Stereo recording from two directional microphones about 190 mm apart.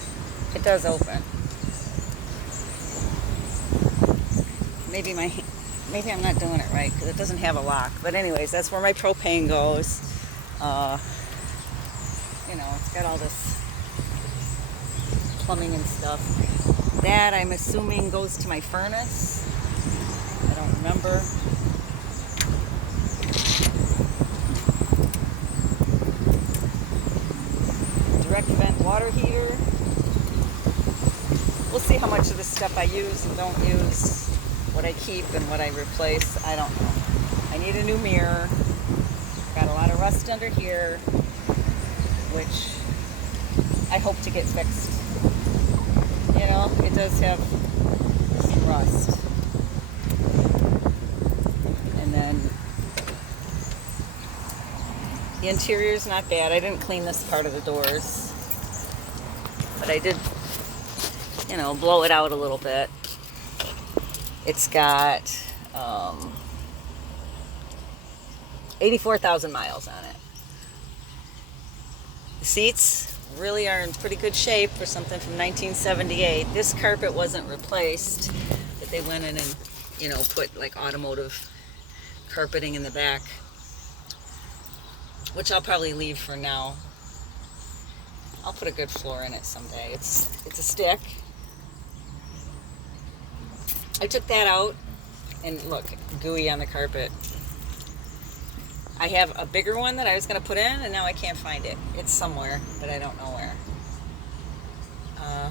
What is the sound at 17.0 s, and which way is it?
Speech, 45° right (ahead or behind).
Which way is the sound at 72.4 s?
10° left (ahead or behind).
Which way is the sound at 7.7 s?
15° left (ahead or behind).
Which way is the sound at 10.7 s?
15° left (ahead or behind).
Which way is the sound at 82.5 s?
45° left (ahead or behind).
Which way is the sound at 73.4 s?
10° right (ahead or behind).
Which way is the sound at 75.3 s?
Centre (ahead or behind).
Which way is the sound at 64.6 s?
15° right (ahead or behind).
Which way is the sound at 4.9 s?
5° left (ahead or behind).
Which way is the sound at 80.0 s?
60° left (ahead or behind).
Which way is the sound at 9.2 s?
25° left (ahead or behind).